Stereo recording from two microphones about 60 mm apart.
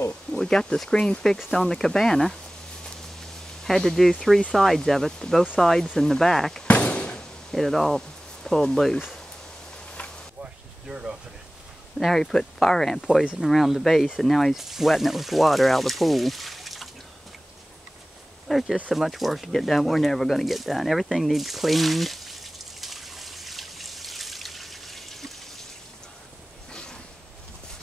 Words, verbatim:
We got the screen fixed on the cabana. Had to do three sides of it, both sides and the back. It had all pulled loose. Wash this dirt off of it. Now he put fire ant poison around the base, and now he's wetting it with water out of the pool. There's just so much work to get done. We're never going to get done. Everything needs cleaned.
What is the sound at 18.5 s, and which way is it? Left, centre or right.
Speech, centre.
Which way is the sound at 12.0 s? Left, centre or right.
Centre.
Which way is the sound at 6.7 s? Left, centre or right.
Left.